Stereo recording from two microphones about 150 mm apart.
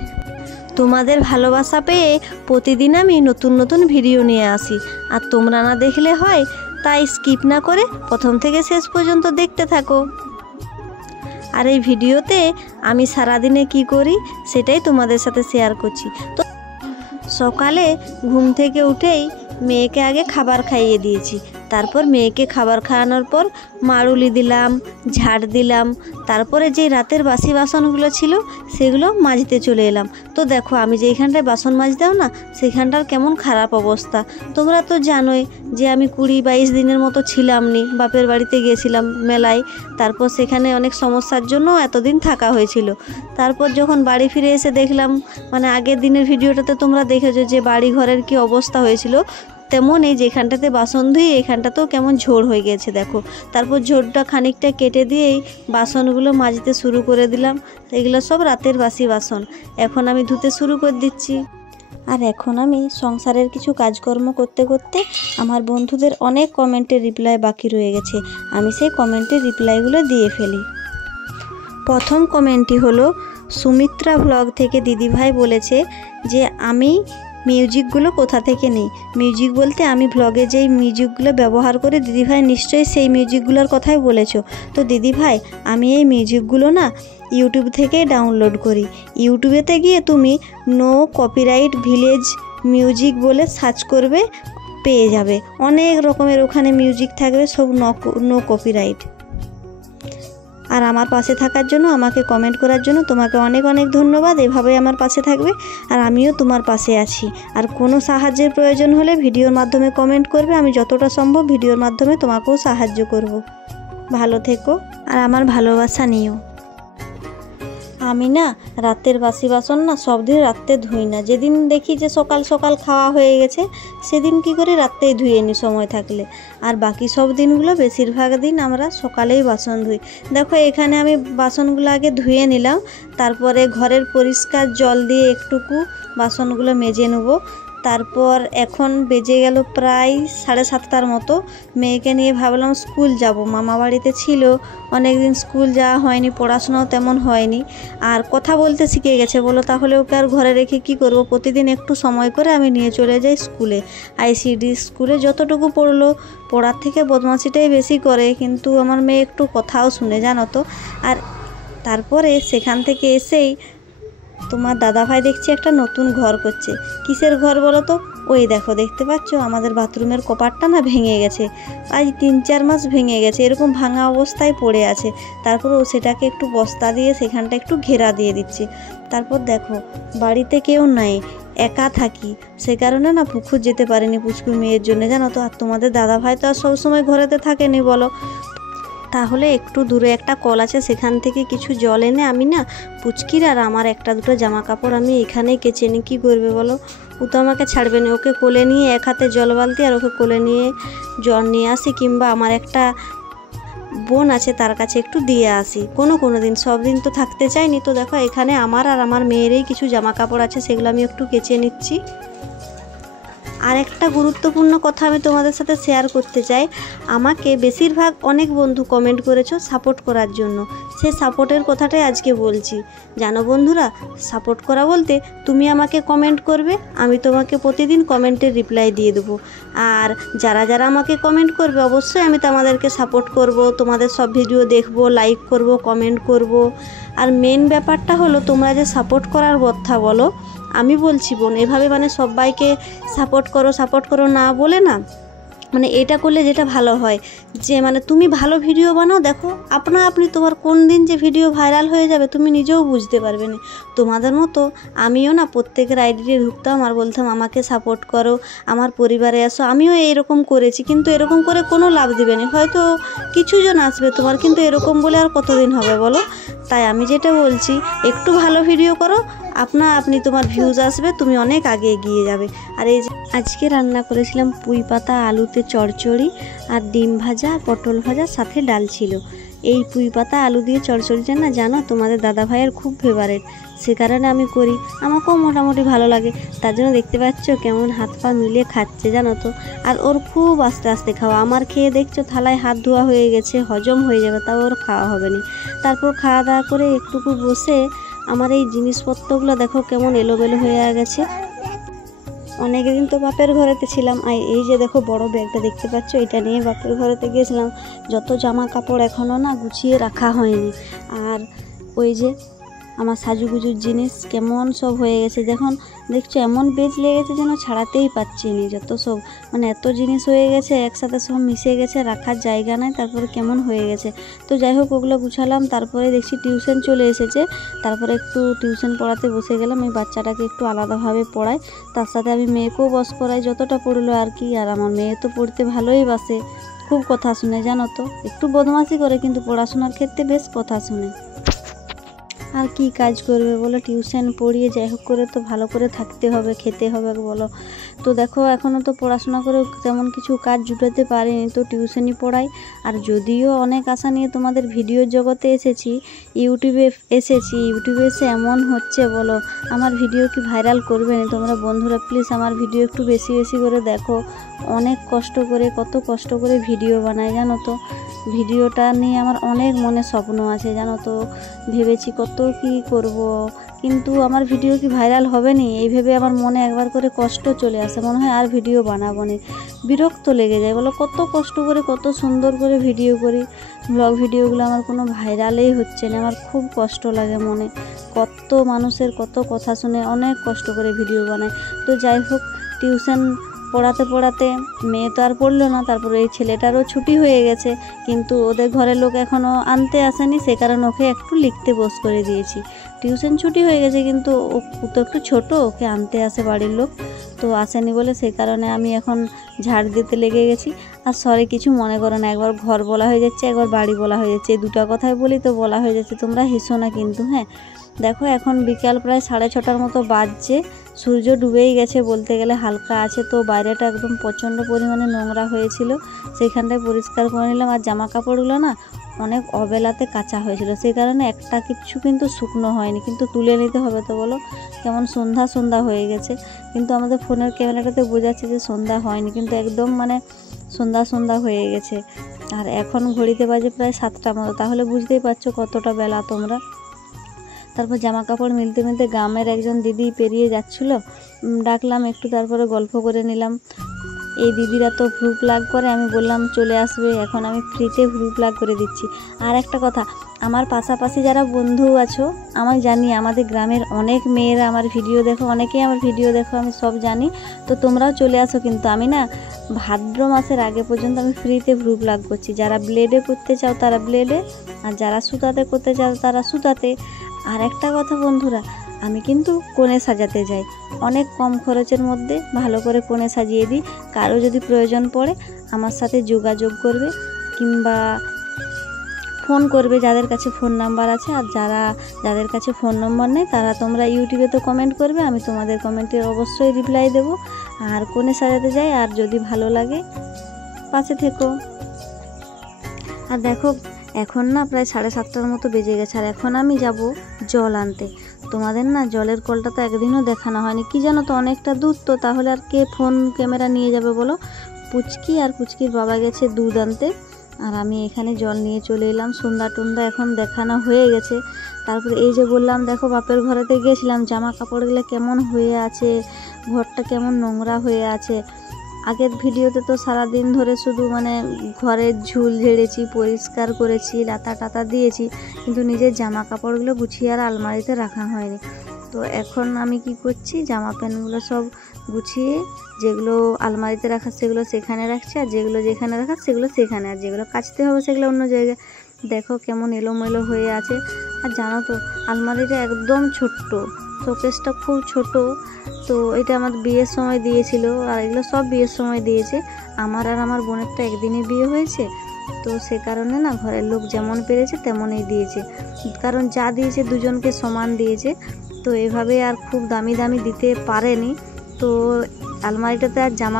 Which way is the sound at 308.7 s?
50° left (ahead or behind).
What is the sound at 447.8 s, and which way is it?
Speech, 40° left (ahead or behind).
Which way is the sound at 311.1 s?
45° left (ahead or behind).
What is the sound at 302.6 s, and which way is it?
Speech, 55° left (ahead or behind).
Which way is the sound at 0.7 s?
80° left.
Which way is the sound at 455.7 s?
35° left (ahead or behind).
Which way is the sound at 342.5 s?
60° left (ahead or behind).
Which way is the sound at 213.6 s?
55° left (ahead or behind).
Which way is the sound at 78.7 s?
Centre (ahead or behind).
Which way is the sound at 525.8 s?
30° left (ahead or behind).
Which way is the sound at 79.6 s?
75° left (ahead or behind).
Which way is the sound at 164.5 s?
50° left (ahead or behind).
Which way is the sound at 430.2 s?
45° left (ahead or behind).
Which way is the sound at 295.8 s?
60° left (ahead or behind).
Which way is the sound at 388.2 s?
45° left (ahead or behind).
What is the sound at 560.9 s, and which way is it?
Speech, 25° left (ahead or behind).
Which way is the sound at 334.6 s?
30° left (ahead or behind).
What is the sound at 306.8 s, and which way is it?
Speech, 60° left (ahead or behind).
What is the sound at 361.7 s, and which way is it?
Speech, 50° left (ahead or behind).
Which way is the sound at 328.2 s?
Centre (ahead or behind).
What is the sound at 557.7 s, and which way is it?
Speech, 5° left (ahead or behind).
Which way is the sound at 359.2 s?
55° left (ahead or behind).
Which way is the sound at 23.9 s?
75° left (ahead or behind).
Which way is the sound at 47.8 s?
65° left (ahead or behind).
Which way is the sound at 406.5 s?
45° left (ahead or behind).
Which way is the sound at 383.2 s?
40° left (ahead or behind).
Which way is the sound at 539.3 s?
25° left (ahead or behind).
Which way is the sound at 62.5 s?
45° left (ahead or behind).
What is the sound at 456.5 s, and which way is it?
Speech, 35° left (ahead or behind).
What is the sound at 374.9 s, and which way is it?
Speech, 50° left (ahead or behind).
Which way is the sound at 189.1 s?
65° left (ahead or behind).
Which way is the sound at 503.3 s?
35° left (ahead or behind).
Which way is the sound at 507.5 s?
30° left (ahead or behind).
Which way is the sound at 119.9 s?
40° left (ahead or behind).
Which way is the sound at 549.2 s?
5° left (ahead or behind).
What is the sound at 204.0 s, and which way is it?
Speech, 60° left (ahead or behind).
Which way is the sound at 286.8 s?
55° left (ahead or behind).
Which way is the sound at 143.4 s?
45° left (ahead or behind).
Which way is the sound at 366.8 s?
45° left (ahead or behind).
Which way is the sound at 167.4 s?
50° left (ahead or behind).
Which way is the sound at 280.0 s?
55° left (ahead or behind).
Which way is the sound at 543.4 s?
20° left (ahead or behind).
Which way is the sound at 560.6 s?
Centre (ahead or behind).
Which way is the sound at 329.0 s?
35° left (ahead or behind).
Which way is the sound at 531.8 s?
30° left (ahead or behind).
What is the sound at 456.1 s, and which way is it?
Music, 30° left (ahead or behind).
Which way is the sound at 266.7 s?
60° left (ahead or behind).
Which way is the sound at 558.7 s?
25° left (ahead or behind).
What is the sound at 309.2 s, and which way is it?
A woman's voice, 35° left (ahead or behind).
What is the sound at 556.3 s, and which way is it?
Speech, 20° left (ahead or behind).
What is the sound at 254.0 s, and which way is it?
Speech, 50° left (ahead or behind).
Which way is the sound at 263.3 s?
50° left (ahead or behind).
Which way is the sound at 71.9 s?
85° left.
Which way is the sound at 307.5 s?
35° left (ahead or behind).